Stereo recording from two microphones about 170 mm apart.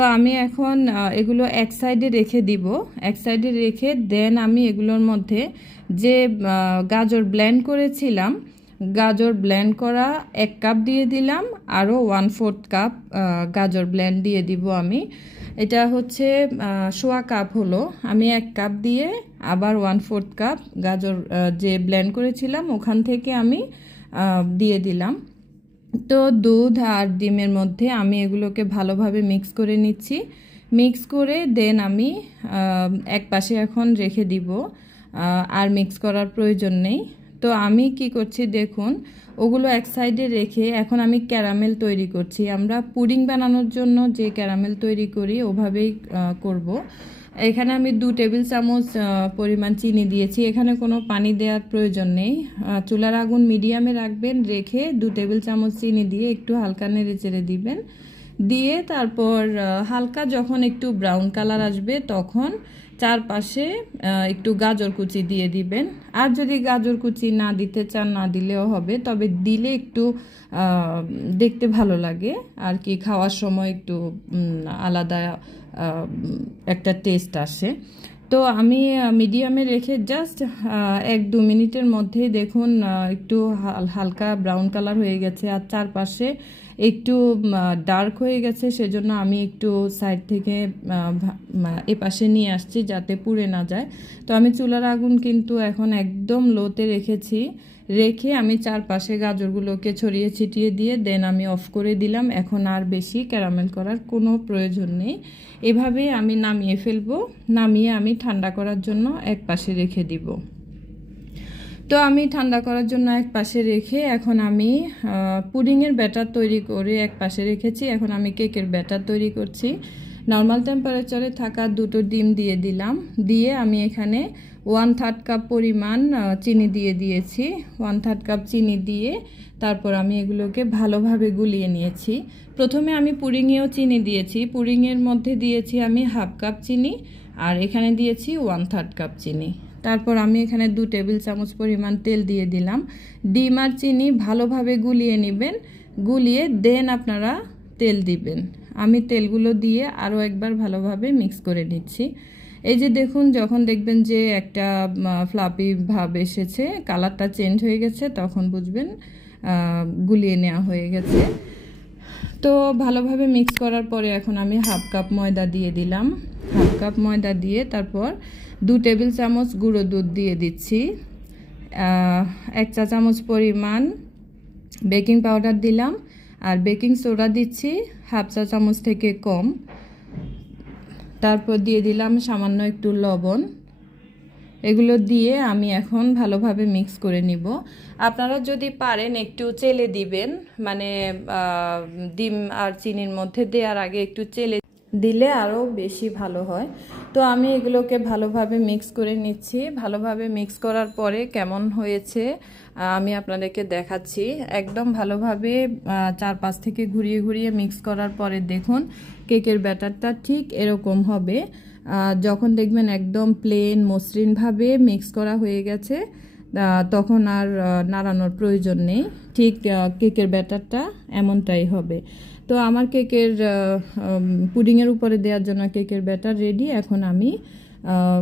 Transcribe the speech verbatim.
তো আমি এখন এগুলো এক সাইডে রেখে দিব, এক সাইডে রেখে দেন আমি এগুলোর মধ্যে যে গাজর ব্লেন্ড করেছিলাম, গাজর ব্লেন্ড করা এক কাপ দিয়ে দিলাম, আরও ওয়ান ফোর্থ কাপ গাজর ব্লেন্ড দিয়ে দিব আমি। এটা হচ্ছে সোয়া কাপ হলো, আমি এক কাপ দিয়ে আবার ওয়ান ফোর্থ কাপ গাজর যে ব্লেন্ড করেছিলাম ওখান থেকে আমি দিয়ে দিলাম। তো দুধ আর ডিমের মধ্যে আমি এগুলোকে ভালোভাবে মিক্স করে নিচ্ছি। মিক্স করে দেন আমি এক পাশে এখন রেখে দিব, আর মিক্স করার প্রয়োজন নেই। তো আমি কি করছি দেখুন, ওগুলো এক সাইডে রেখে এখন আমি ক্যারামেল তৈরি করছি। আমরা পুডিং বানানোর জন্য যে ক্যারামেল তৈরি করি ওভাবেই করব। এখানে আমি দু টেবিল চামচ পরিমাণ চিনি দিয়েছি, এখানে কোনো পানি দেওয়ার প্রয়োজন নেই। চুলার আগুন মিডিয়ামে রাখবেন, রেখে দু টেবিল চামচ চিনি দিয়ে একটু হালকা নেড়ে চেড়ে দিবেন। দিয়ে তারপর হালকা যখন একটু ব্রাউন কালার আসবে তখন চারপাশে একটু গাজর কুচি দিয়ে দিবেন। আর যদি গাজর কুচি না দিতে চান না দিলেও হবে, তবে দিলে একটু দেখতে ভালো লাগে আর কি, খাওয়ার সময় একটু আলাদা একটা টেস্ট আসে। তো আমি মিডিয়ামে রেখে জাস্ট এক দু মিনিটের মধ্যেই দেখুন একটু হালকা ব্রাউন কালার হয়ে গেছে আর চারপাশে একটু ডার্ক হয়ে গেছে। সেজন্য আমি একটু সাইড থেকে এপাশে নিয়ে আসছি যাতে পুড়ে না যায়। তো আমি চুলার আগুন কিন্তু এখন একদম লোতে রেখেছি, রেখে আমি চারপাশে গাজরগুলোকে ছড়িয়ে ছিটিয়ে দিয়ে দেন আমি অফ করে দিলাম। এখন আর বেশি ক্যারামেল করার কোনো প্রয়োজন নেই। এভাবেই আমি নামিয়ে ফেলবো, নামিয়ে আমি ঠান্ডা করার জন্য এক পাশে রেখে দিব। তো আমি ঠান্ডা করার জন্য এক পাশে রেখে এখন আমি পুডিংয়ের ব্যাটার তৈরি করে এক পাশে রেখেছি। এখন আমি কেকের ব্যাটার তৈরি করছি। নর্মাল টেম্পারেচারে থাকা দুটো ডিম দিয়ে দিলাম, দিয়ে আমি এখানে ওয়ান থার্ড কাপ পরিমাণ চিনি দিয়ে দিয়েছি। ওয়ান থার্ড কাপ চিনি দিয়ে তারপর আমি এগুলোকে ভালোভাবে গুলিয়ে নিয়েছি। প্রথমে আমি পুডিংয়েও চিনি দিয়েছি, পুডিংয়ের মধ্যে দিয়েছি আমি হাফ কাপ চিনি আর এখানে দিয়েছি ওয়ান থার্ড কাপ চিনি। তারপর আমি এখানে দু টেবিল চামচ পরিমাণ তেল দিয়ে দিলাম। ডিম আর চিনি ভালোভাবে গুলিয়ে নেবেন, গুলিয়ে দেন আপনারা তেল দিবেন। আমি তেলগুলো দিয়ে আরও একবার ভালোভাবে মিক্স করে নিচ্ছি। এই যে দেখুন, যখন দেখবেন যে একটা ফ্লাপি ভাব এসেছে, কালারটা চেঞ্জ হয়ে গেছে, তখন বুঝবেন গুলিয়ে নেওয়া হয়ে গেছে। তো ভালোভাবে মিক্স করার পরে এখন আমি হাফ কাপ ময়দা দিয়ে দিলাম। হাফ কাপ ময়দা দিয়ে তারপর দু টেবিল চামচ গুঁড়ো দুধ দিয়ে দিচ্ছি। এক চা চামচ পরিমাণ বেকিং পাউডার দিলাম আর বেকিং সোডা দিচ্ছি হাফ চা চামচ থেকে কম। তারপর দিয়ে দিলাম সামান্য একটু লবণ। এগুলো দিয়ে আমি এখন ভালোভাবে মিক্স করে নিব। আপনারা যদি পারেন একটু চেলে দিবেন, মানে ডিম আর চিনির মধ্যে দেওয়ার আগে একটু চেলে দিলে আরও বেশি ভালো হয়। তো আমি এগুলোকে ভালোভাবে মিক্স করে নিচ্ছি। ভালোভাবে মিক্স করার পরে কেমন হয়েছে আমি আপনাদেরকে দেখাচ্ছি। একদম ভালোভাবে চার পাঁচ থেকে ঘুরিয়ে ঘুরিয়ে মিক্স করার পরে দেখুন কেকের ব্যাটারটা ঠিক এরকম হবে। যখন দেখবেন একদম প্লেন মসৃণভাবে মিক্স করা হয়ে গেছে তখন আর নাড়ানোর প্রয়োজন নেই। ঠিক কেকের ব্যাটারটা এমনটাই হবে। তো আমার কেকের পুডিংয়ের উপরে দেওয়ার জন্য কেকের ব্যাটার রেডি। এখন আমি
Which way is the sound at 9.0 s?
20° left (ahead or behind).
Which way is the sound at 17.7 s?
15° left (ahead or behind).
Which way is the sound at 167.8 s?
20° left (ahead or behind).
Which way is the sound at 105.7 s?
50° right (ahead or behind).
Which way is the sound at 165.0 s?
20° left (ahead or behind).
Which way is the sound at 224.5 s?
15° left (ahead or behind).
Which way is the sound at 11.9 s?
Centre (ahead or behind).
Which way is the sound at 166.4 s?
Centre (ahead or behind).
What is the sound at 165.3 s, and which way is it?
A woman's voice, 20° right (ahead or behind).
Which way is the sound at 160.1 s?
15° left (ahead or behind).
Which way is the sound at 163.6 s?
25° right (ahead or behind).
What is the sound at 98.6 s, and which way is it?
A woman's voice, 15° left (ahead or behind).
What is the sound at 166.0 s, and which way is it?
Speech, 20° left (ahead or behind).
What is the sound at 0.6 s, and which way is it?
A woman's voice, 20° left (ahead or behind).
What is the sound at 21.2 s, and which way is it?
A woman's voice, 10° left (ahead or behind).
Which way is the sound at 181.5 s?
20° right (ahead or behind).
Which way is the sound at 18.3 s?
20° right (ahead or behind).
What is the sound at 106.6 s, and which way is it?
A woman's voice, 10° left (ahead or behind).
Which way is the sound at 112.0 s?
20° left (ahead or behind).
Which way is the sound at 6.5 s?
15° left (ahead or behind).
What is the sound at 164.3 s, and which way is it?
A woman's voice, 15° left (ahead or behind).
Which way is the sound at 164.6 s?
Centre (ahead or behind).